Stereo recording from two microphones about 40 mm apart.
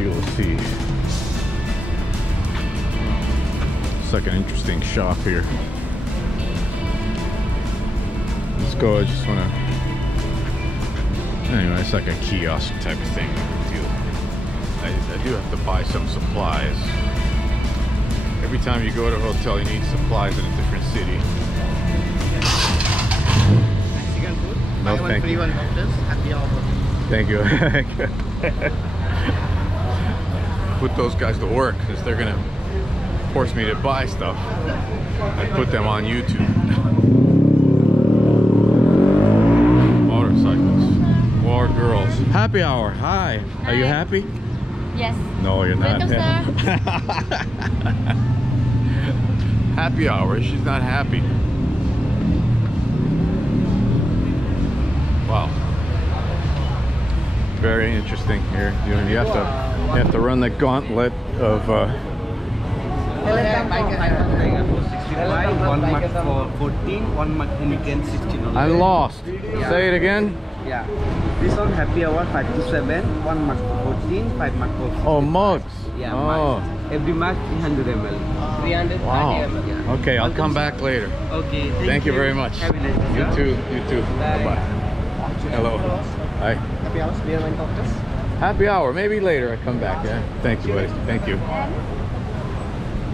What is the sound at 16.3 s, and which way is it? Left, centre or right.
Speech, centre.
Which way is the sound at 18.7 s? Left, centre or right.
Centre.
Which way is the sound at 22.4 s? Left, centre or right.
Centre.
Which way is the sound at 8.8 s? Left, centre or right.
Right.